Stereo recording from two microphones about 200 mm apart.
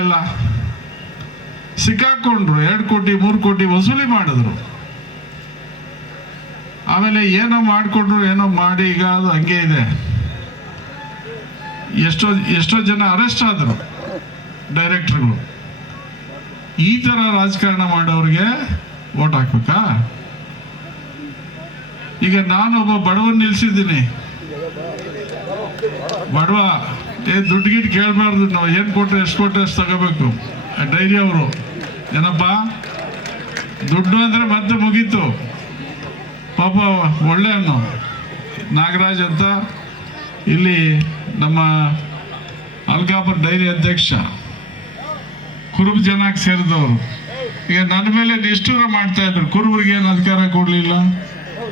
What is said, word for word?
ಎಲ್ಲ ಸಿಕ್ಕಾಕೊಂಡ್ರು, ಎರಡು ಕೋಟಿ ಮೂರು ಕೋಟಿ ವಸೂಲಿ ಮಾಡಿದ್ರು. ಆಮೇಲೆ ಏನೋ ಮಾಡಿಕೊಂಡ್ರು, ಏನೋ ಮಾಡಿ ಈಗ ಅದು ಹಂಗೆ ಇದೆ. ಎಷ್ಟೋ ಎಷ್ಟೋ ಜನ ಅರೆಸ್ಟ್ ಆದರು ಡೈರೆಕ್ಟರ್ಗಳು. ಈ ಥರ ರಾಜಕಾರಣ ಮಾಡೋರಿಗೆ ವೋಟ್ ಹಾಕ್ಬೇಕಾ? ಈಗ ನಾನೊಬ್ಬ ಬಡವನ್ ನಿಲ್ಸಿದ್ದೀನಿ, ಬಡವ ಏ ದುಡ್ಡು ಗಿಟ್ಟು ಕೇಳಬಾರ್ದು, ನಾವು ಏನು ಕೊಟ್ಟರೆ ಎಷ್ಟು ಕೊಟ್ಟರೆ ಅಷ್ಟು ತಗೋಬೇಕು. ಡೈರಿ ಅವರು ಏನಪ್ಪ ದುಡ್ಡು ಅಂದರೆ ಮತ್ತೆ ಮುಗೀತು. ಪಾಪ ಒಳ್ಳೆಯವನು ನಾಗರಾಜ್ ಅಂತ, ಇಲ್ಲಿ ನಮ್ಮ ಅಲ್ಗಾಪುರ ಡೈರಿ ಅಧ್ಯಕ್ಷ, ಕುರುಬ ಜನಕ್ಕೆ ಸೇರಿದವರು. ಈಗ ನನ್ನ ಮೇಲೆ ನಿಷ್ಠೂರ ಮಾಡ್ತಾ ಇದ್ರು, ಕುರುಬರಿಗೆ ಏನು ಅಧಿಕಾರ ಕೊಡಲಿಲ್ಲ.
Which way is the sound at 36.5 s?
35° left (ahead or behind).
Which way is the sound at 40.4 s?
40° left (ahead or behind).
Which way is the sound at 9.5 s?
35° left (ahead or behind).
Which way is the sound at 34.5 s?
40° left (ahead or behind).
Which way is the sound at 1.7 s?
35° left (ahead or behind).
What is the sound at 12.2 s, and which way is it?
A man's voice, 35° left (ahead or behind).